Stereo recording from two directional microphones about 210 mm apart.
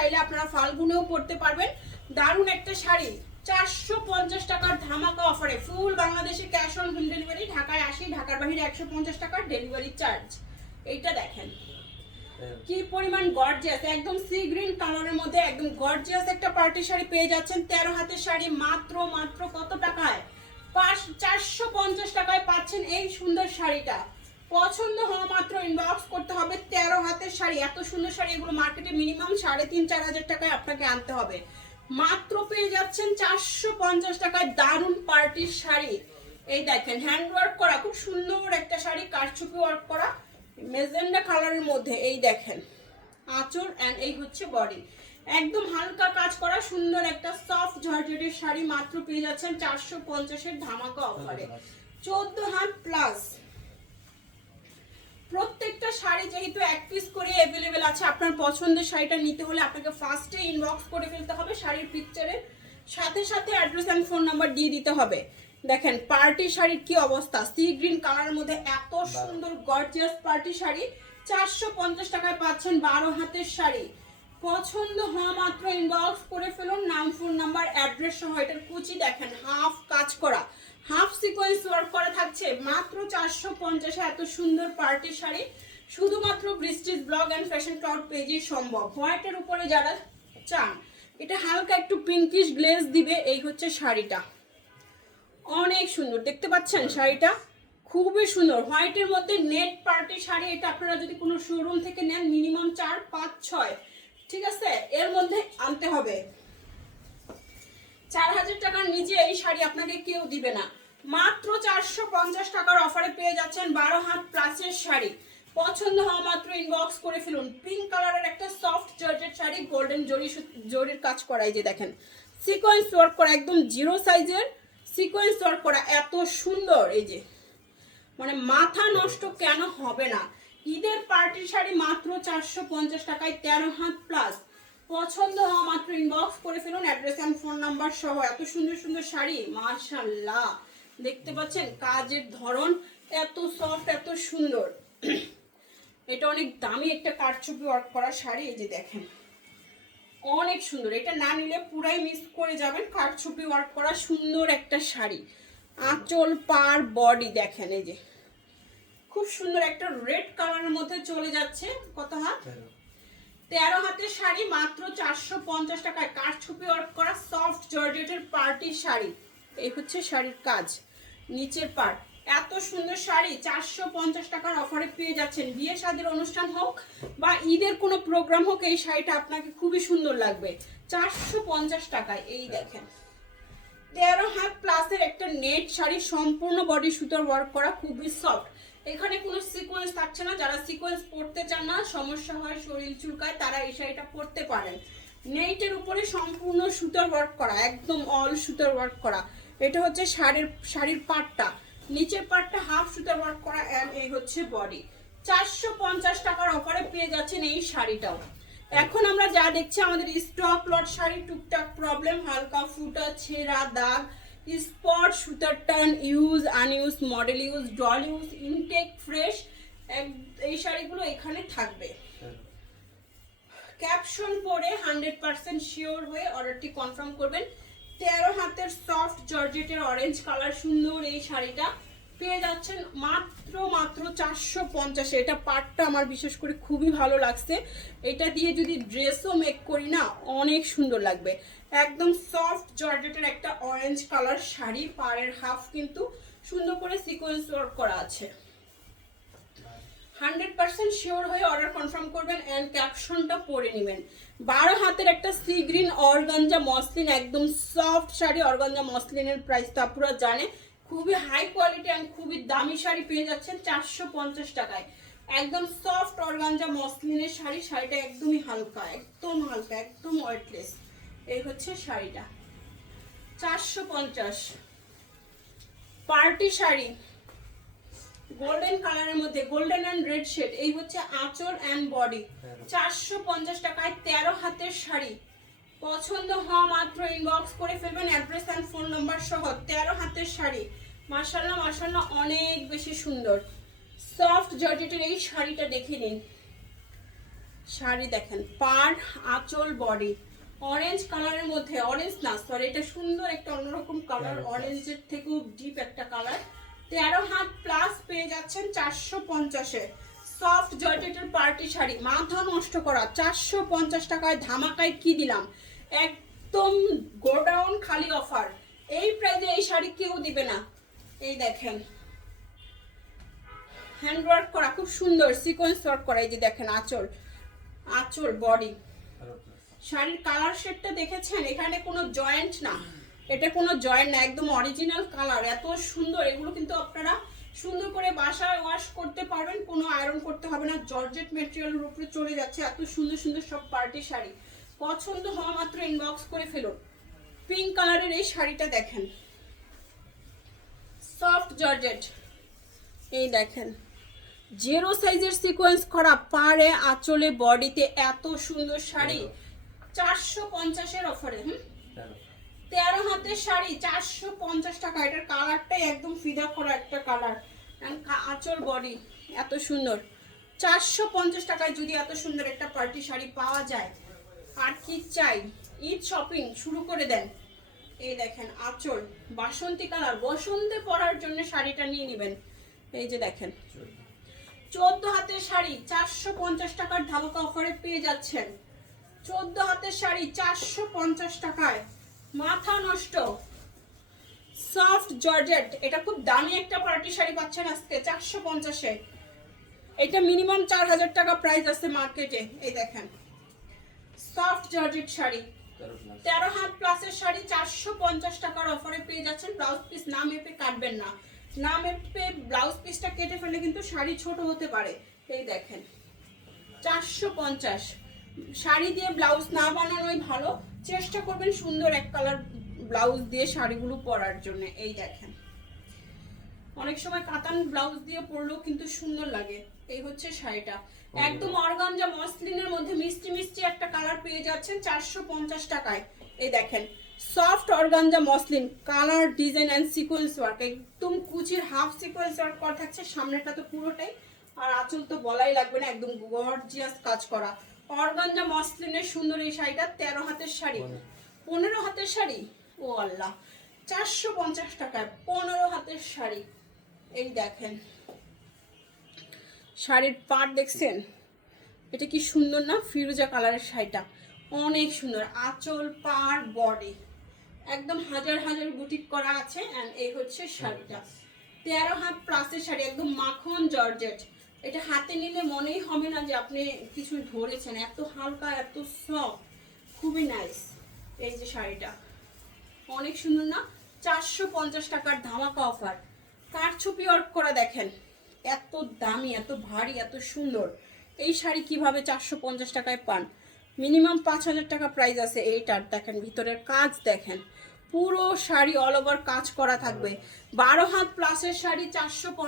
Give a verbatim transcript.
চাইলে আপনারা ফাল্গুনেও পরতে পারবেন। দারুণ একটা শাড়ি, চারশো পঞ্চাশ টাকার ধামাকা অফারে, ফুল বাংলাদেশে ক্যাশ অন হোম ডেলিভারি, ঢাকায় আশি, ঢাকার বাইরে একশো পঞ্চাশ টাকার ডেলিভারি চার্জ। এইটা দেখেন কি পরিমাণ গর্জিয়াস, একদম সি গ্রিন কালারের মধ্যে একদম গর্জিয়াস একটা পার্টি শাড়ি পেয়ে যাচ্ছেন। তেরো হাতের শাড়ি মাত্র মাত্র কত টাকায়? চারশো পঞ্চাশ টাকায় পাচ্ছেন এই সুন্দর শাড়িটা। পছন্দ হওয়া মাত্র ইনবক্স করতে হবে। তেরো হাতের শাড়ি, এত সুন্দর শাড়ি এগুলো মার্কেটে মিনিমাম সাড়ে তিন চার হাজার টাকায় আপনাকে আনতে হবে, মাত্র পেয়ে যাচ্ছেন চারশো পঞ্চাশ টাকায় দারুণ পার্টির শাড়ি। এই দেখেন হ্যান্ড ওয়ার্ক করা খুব সুন্দর একটা শাড়ি, কারচুপি ওয়ার্ক করা মেজেন্ডা কালারের মধ্যে। এই দেখেন আঁচল এন্ড এই হচ্ছে বডি, একদম হালকা কাজ করা সুন্দর একটা সফট জর্জেটের শাড়ি, মাত্র পেয়ে যাচ্ছেন চারশো পঞ্চাশের ধামাকা অফারে। চোদ্দ হাত প্লাস, প্রত্যেকটা শাড়ি যেহেতু এক পিস করে অ্যাভেলেবেল আছে, আপনার পছন্দের শাড়িটা নিতে হলে আপনাকে ফার্স্টে ইনবক্স করে ফেলতে হবে, শাড়ির পিকচারের সাথে সাথে অ্যাড্রেস এন্ড ফোন নাম্বার দিয়ে দিতে হবে। দেখেন পার্টি শাড়ির কি অবস্থা, সি গ্রিন কালারের মধ্যে এত সুন্দর গর্জিয়াস পার্টি শাড়ি চারশো পঞ্চাশ টাকায় পাচ্ছেন বারো হাতের শাড়ি। পছন্দ হওয়া মাত্র ইনবক্স করে ফেলুন, নাম ফোন নাম্বার অ্যাড্রেস সহ। এটার কুচি দেখেন হাফ কাজ করা, হাফ সিকোয়েন্স ওয়ার্ক করা থাকছে, মাত্র চারশো পঞ্চাশে এত সুন্দর পার্টি শাড়ি শুধুমাত্র বৃষ্টিজ ব্লগ অ্যান্ড ফ্যাশন ক্লাউড পেজে সম্ভব। হোয়াইটের উপরে যারা চান এটা হালকা একটু পিঙ্কিশ গ্লেজ দিবে, এই হচ্ছে শাড়িটা, অনেক সুন্দর দেখতে পাচ্ছেন শাড়িটা, খুবই সুন্দর হোয়াইটের মধ্যে নেট পার্টি শাড়ি। এটা আপনারা যদি কোনো শোরুম থেকে নেন মিনিমাম চার পাঁচ ছয়, ঠিক আছে, এর মধ্যে আনতে হবে। চার হাজার টাকার নিচে এই শাড়ি আপনাকে কেউ দিবে না, মাত্র চারশো পঞ্চাশ টাকার অফারে পেয়ে যাচ্ছেন বারো হাত প্লাসের শাড়ি। পছন্দ হওয়া মাত্র ইনবক্স করে ফেলুন। পিঙ্ক কালারের একটা সফট জর্জেট শাড়ি, গোল্ডেন জরি জরির কাজ করাই, যে দেখেন সিকোয়েন্স ওয়ার্ক করা, একদম জিরো সাইজের সিকোয়েন্স ওয়ার্ক করা, এত সুন্দর, এই যে মানে মাথা নষ্ট কেন হবে না। ঈদের পার্টি শাড়ি মাত্র চারশো পঞ্চাশ টাকায় তেরো হাত প্লাস। পছন্দ হওয়া মাত্র ইনবক্স করে ফেলুন অ্যাড্রেস এন্ড ফোন নাম্বার সহ। এত সুন্দর সুন্দর শাড়ি মাশাআল্লাহ, দেখতে পাচ্ছেন কাজের ধরন এত সফট এত সুন্দর। এটা অনেক দামি একটা কারচুপি ওয়ার্ক করা শাড়ি, এই যে দেখেন অনেক সুন্দর, এটা না নিলে পুরাই মিস করে যাবেন। কারচুপি ওয়ার্ক করা সুন্দর একটা শাড়ি, আঁচল পার বডি দেখেন, এই যে খুব সুন্দর একটা রেড কালারের মধ্যে চলে যাচ্ছে। কত হাত? তেরো হাতের শাড়ি মাত্র চারশো পঞ্চাশ টাকায়, কারচুপি ওয়ার্ক করা সফট জর্জেটের পার্টি শাড়ি। এই হচ্ছে শাড়ির কাজ, নিচের পার্ট, এত সুন্দর শাড়ি চারশো পঞ্চাশ টাকার অফারে পেয়ে যাচ্ছেন। বিয়ে শাদীর অনুষ্ঠান হোক বা ঈদের কোনো প্রোগ্রাম হোক, এই শাড়িটা আপনাকে খুবই সুন্দর লাগবে চারশো পঞ্চাশ টাকায়। এই দেখেন তেরো হাত প্লাসের একটা নেট শাড়ি, সম্পূর্ণ বডি সুতার ওয়ার্ক করা, খুবই সফট, এখানে কোনো সিকোয়েন্স থাকছে না। যারা সিকোয়েন্স পরতে চান না, সমস্যা হয় শরীর চুলকায়, তারা এই শাড়িটা পরতে পারেন। নেটের উপরে সম্পূর্ণ সুতার ওয়ার্ক করা, একদম অল সুতার ওয়ার্ক করা। এটা হচ্ছে শাড়ির শাড়ির পাটটা, নিচের পাটটা হাফ সুতার ওয়ার্ক করা, এন্ড এই হচ্ছে বডি। চারশো পঞ্চাশ টাকার অফারে পেয়ে যাচ্ছেন এই শাড়িটাও। এখন আমরা যা দেখছি আমাদের স্টক লট শাড়ি, টুকটাক প্রবলেম, হালকা ফুটা ছেঁড়া দাগ, স্পট, সুতার turn, use আনইউজ, model use, doll use, intact fresh, এই শাড়িগুলো এখানে থাকবে। ক্যাপশন পরে হান্ড্রেড পার্সেন্ট শিওর হয়ে অর্ডারটি কনফার্ম করবেন। তেরো হাতের সফট জর্জেটের অরেঞ্জ কালার সুন্দর এই শাড়িটা পেয়ে যাচ্ছেন মাত্র মাত্র চারশো পঞ্চাশে। এটা পাটটা আমার বিশেষ করে খুবই ভালো লাগছে, এটা দিয়ে যদি ড্রেসও মেক করি না অনেক সুন্দর লাগবে। একদম সফট জর্জেটের একটা অরেঞ্জ কালার শাড়ি, পাড়ের হাফ কিন্তু সুন্দর করে সিকোয়েন্স ওয়ার্ক করা আছে। হান্ড্রেড পার্সেন্ট শিওর হয়ে অর্ডার কনফার্ম করবেন অ্যান্ড ক্যাপশনটা পরে নেবেন। বারো হাতের একটা সি গ্রিন অর্গানজা মসলিন, একদম সফট শাড়ি। অর্গানজা মসলিনের প্রাইস তো আপনারা জানে, খুবই হাই কোয়ালিটি অ্যান্ড খুবই দামি শাড়ি পেয়ে যাচ্ছেন চারশো পঞ্চাশ টাকায়। একদম সফট অর্গানজা মসলিনের শাড়ি, শাড়িটা একদমই হালকা, একদম হালকা, একদম ওয়েটলেস, এই হচ্ছে শাড়িটা চারশো পঞ্চাশ। পার্টি শাড়ি গোল্ডেন কালারের মধ্যে গোল্ডেন অ্যান্ড রেড শেড, এই হচ্ছে আঁচল অ্যান্ড বডি, চারশো পঞ্চাশ টাকায় তেরো হাতের শাড়ি। পছন্দ হওয়া মাত্র ইনবক্স করে ফেলবেন অ্যাড্রেস অ্যান্ড ফোন নাম্বার সহ। তেরো হাতের শাড়ি মাশাআল্লাহ মাশাআল্লাহ অনেক বেশি সুন্দর। সফট জর্জেটের এই শাড়িটা দেখে নিন, শাড়ি দেখেন পাড় আঁচল বডি অরেঞ্জ কালারের মধ্যে, অরেঞ্জ না সরি এটা সুন্দর একটা অন্যরকম কালার, অরেঞ্জের থেকেও ডিপ একটা কালার। তেরো হাত প্লাস পেয়ে যাচ্ছেন চারশো পঞ্চাশে। সফট জর্জেটের পার্টি শাড়ি মাথা নষ্ট করা, চারশো পঞ্চাশ টাকায় ধামাকায় কি দিলাম, একদম গোডাউন খালি অফার। এই প্রাইসে এই শাড়ি কেউ দিবে না। এই দেখেন হ্যান্ডওয়ার্ক করা খুব সুন্দর, সিকোয়েন্স ওয়ার্ক করা, এই যে দেখেন আঁচল আঁচল বডি। শাড়ির কালার শেডটা দেখেছেন, এখানে কোনো জয়েন্ট না, এটা কোনো জয়েন্ট না, একদম অরিজিনাল কালার, এত সুন্দর। এগুলো কিন্তু আপনারা সুন্দর করে বাসায় ওয়াশ করতে পারবেন, কোনো আয়রন করতে হবে না, জর্জেট ম্যাটেরিয়ালের উপরে চলে যাচ্ছে। এত সুন্দর সুন্দর সব পার্টি শাড়ি, পছন্দ হওয়া মাত্র ইনবক্স করে ফেলুন। পিঙ্ক কালারের এই শাড়িটা দেখেন সফট জর্জেট, এই দেখেন জিরো সাইজের সিকোয়েন্স করা পাড়ে আঁচলে বডিতে এত সুন্দর শাড়ি, চারশো পঞ্চাশের অফারে। হুম তেরো হাতের শাড়ি চারশো পঞ্চাশ টাকা। এটার কালারটাই একদম ফিদা করা একটা কালার, আঁচল বডি এত সুন্দর, চারশো পঞ্চাশ টাকায় যদি এত সুন্দর একটা পার্টি শাড়ি পাওয়া যায় আর কি চাই। ঈদ শপিং শুরু করে দেন। এই দেখেন আঁচল বাসন্তী কালার, বসন্তে পরার জন্য শাড়িটা নিয়ে নেবেন। এই যে দেখেন চোদ্দ হাতের শাড়ি চারশো পঞ্চাশ টাকার ধামাকা অফারে পেয়ে যাচ্ছেন। চোদ্দ হাতের শাড়ি চারশো পঞ্চাশ টাকায়, মাথা নষ্ট সফট জর্জেট। এটা খুব দামি একটা পার্টি শাড়ি পাচ্ছেন আজকে চারশো পঞ্চাশে। এটা মিনিমাম চার হাজার টাকা প্রাইস আছে মার্কেটে। এই দেখেন সফট জর্জেট শাড়ি তেরো হাত প্লাসের শাড়ি চারশো পঞ্চাশ টাকার অফারে পেয়ে যাচ্ছেন। ব্লাউজ পিস না মেপে কাটবেন না, না মেপে ব্লাউজ পিসটা কেটে ফেললে কিন্তু শাড়ি ছোট হতে পারে। এই দেখেন চারশো পঞ্চাশ। শাড়ি দিয়ে ব্লাউজ না বানানোই ভালো, চেষ্টা করবেন সুন্দর এক কালার ব্লাউজ দিয়ে শাড়িগুলো পরার জন্য। এই দেখেন অনেক সময় কাতান ব্লাউজ দিয়ে পরলেও কিন্তু সুন্দর লাগে। এই হচ্ছে শাড়িটা একদম অর্গানজা মসলিনের মধ্যে মিষ্টি মিষ্টি একটা কালার পেয়ে যাচ্ছেন চারশো পঞ্চাশ টাকায়। এই দেখেন soft organza muslin, colour design and sequence work, একদম কুচির হাফ সিকোয়েন্স ওয়ার্ক করা থাকছে, সামনেটা তো পুরোটাই, আর আঁচল তো বলাই লাগবে না, একদম গর্জিয়াস কাজ করা অর্গানজা মসলিনের সুন্দর এই শাড়িটা। তেরো হাতের শাড়ি পনেরো হাতের শাড়ি ও আল্লাহ চারশো পঞ্চাশ টাকায় পনেরো হাতের শাড়ি। এই দেখেন শাড়ির পাট দেখছেন, এটা কি সুন্দর না, ফিরোজা কালারের শাড়িটা অনেক সুন্দর, আঁচল পার বডি একদম হাজার হাজার বুটিক করা আছে। অ্যান্ড এই হচ্ছে শাড়িটা তেরো হাত প্লাসের শাড়ি, একদম মাখন জর্জেট। এটা হাতে নিলে মনেই হবে না যে আপনি কিছু ধরেছেন, এত হালকা এত সফট, খুবই নাইস। এই যে শাড়িটা অনেক সুন্দর না, চারশো পঞ্চাশ টাকার ধামাকা অফার। কারচুপি ওয়ার্ক করা দেখেন, এত দামি এত ভারী এত সুন্দর এই শাড়ি কিভাবে চারশো পঞ্চাশ টাকায় পান? মিনিমাম পাঁচ হাজার টাকা প্রাইস আছে এইটার। দেখেন ভিতরের কাজ দেখেন, পুরো শাড়ি অল ওভার কাজ করা থাকবে। বারো হাত প্লাসের শাড়ি চারশো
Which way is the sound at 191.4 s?
20° left (ahead or behind).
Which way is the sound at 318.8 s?
20° left (ahead or behind).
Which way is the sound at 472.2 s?
20° left (ahead or behind).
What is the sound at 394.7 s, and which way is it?
A woman's voice, 25° left (ahead or behind).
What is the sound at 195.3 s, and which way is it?
A woman's voice, 20° left (ahead or behind).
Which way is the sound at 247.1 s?
20° left (ahead or behind).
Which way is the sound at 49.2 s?
20° left (ahead or behind).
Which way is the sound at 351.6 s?
20° left (ahead or behind).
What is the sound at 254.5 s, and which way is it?
Speech, 20° left (ahead or behind).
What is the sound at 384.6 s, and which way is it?
A woman's voice, 20° left (ahead or behind).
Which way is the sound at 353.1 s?
20° left (ahead or behind).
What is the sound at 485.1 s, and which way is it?
Speech, 20° left (ahead or behind).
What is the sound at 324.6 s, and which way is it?
A woman's voice, 20° left (ahead or behind).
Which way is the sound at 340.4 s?
20° left (ahead or behind).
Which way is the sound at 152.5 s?
15° left (ahead or behind).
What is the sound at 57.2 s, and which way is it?
A woman's voice, 20° left (ahead or behind).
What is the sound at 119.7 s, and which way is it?
Speech, 20° left (ahead or behind).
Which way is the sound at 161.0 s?
20° left (ahead or behind).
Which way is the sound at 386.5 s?
20° left (ahead or behind).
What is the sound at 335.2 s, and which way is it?
A woman's voice, 20° left (ahead or behind).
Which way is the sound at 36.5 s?
20° left (ahead or behind).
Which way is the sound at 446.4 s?
20° left (ahead or behind).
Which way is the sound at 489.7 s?
20° left (ahead or behind).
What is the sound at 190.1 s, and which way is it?
A woman's voice, 20° left (ahead or behind).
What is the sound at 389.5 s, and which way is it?
A woman's voice, 20° left (ahead or behind).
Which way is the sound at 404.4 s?
20° left (ahead or behind).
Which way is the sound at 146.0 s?
20° left (ahead or behind).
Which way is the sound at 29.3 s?
20° left (ahead or behind).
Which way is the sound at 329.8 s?
20° left (ahead or behind).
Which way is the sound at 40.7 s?
20° left (ahead or behind).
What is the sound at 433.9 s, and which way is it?
A woman's voice, 20° left (ahead or behind).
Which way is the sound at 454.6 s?
20° left (ahead or behind).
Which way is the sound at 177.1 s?
20° left (ahead or behind).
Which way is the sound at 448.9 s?
20° left (ahead or behind).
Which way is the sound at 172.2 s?
15° left (ahead or behind).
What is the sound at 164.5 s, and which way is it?
A woman's voice, 20° left (ahead or behind).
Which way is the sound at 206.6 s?
20° left (ahead or behind).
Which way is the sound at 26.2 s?
15° left (ahead or behind).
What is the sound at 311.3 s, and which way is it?
A woman's voice, 20° left (ahead or behind).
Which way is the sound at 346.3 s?
20° left (ahead or behind).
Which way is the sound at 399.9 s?
25° left (ahead or behind).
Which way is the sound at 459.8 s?
20° left (ahead or behind).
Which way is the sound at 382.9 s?
20° left (ahead or behind).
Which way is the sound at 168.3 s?
20° left (ahead or behind).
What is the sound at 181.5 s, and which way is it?
A woman's voice, 20° left (ahead or behind).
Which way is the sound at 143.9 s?
20° left (ahead or behind).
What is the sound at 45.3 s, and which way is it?
Speech, 20° left (ahead or behind).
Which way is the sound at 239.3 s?
20° left (ahead or behind).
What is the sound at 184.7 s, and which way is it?
A woman's voice, 20° left (ahead or behind).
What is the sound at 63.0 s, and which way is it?
A woman's voice, 20° left (ahead or behind).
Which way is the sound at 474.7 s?
20° left (ahead or behind).